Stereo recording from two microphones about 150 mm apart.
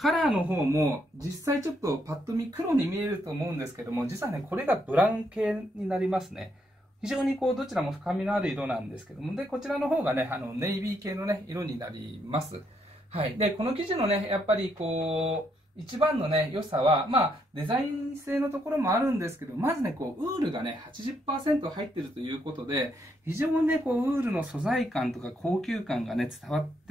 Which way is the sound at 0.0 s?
Centre (ahead or behind).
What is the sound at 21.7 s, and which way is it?
Speech, 35° right (ahead or behind).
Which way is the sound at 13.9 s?
45° right (ahead or behind).